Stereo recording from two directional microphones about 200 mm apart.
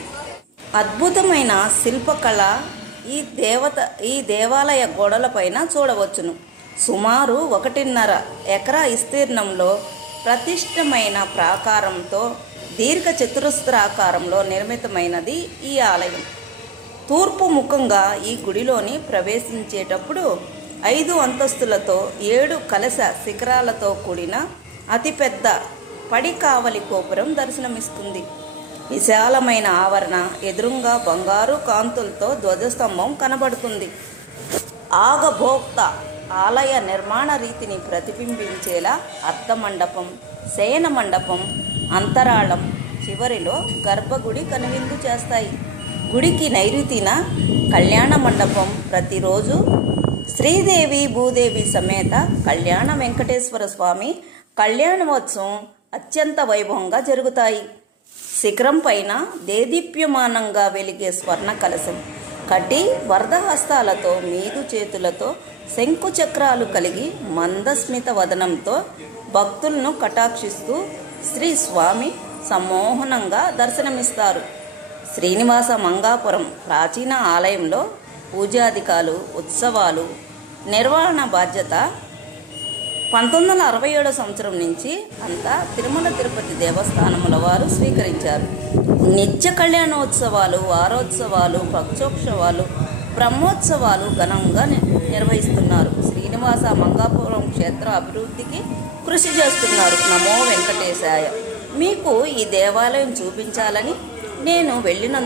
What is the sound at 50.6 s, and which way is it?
A woman's voice, 25° right (ahead or behind).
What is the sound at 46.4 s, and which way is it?
A woman's voice, 25° right (ahead or behind).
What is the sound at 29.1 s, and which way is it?
A woman's voice, 30° right (ahead or behind).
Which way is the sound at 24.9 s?
30° right (ahead or behind).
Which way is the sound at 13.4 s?
30° right (ahead or behind).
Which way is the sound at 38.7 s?
25° right (ahead or behind).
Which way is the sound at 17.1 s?
25° right (ahead or behind).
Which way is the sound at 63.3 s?
25° right (ahead or behind).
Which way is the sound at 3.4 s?
30° right (ahead or behind).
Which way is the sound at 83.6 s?
25° right (ahead or behind).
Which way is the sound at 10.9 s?
30° right (ahead or behind).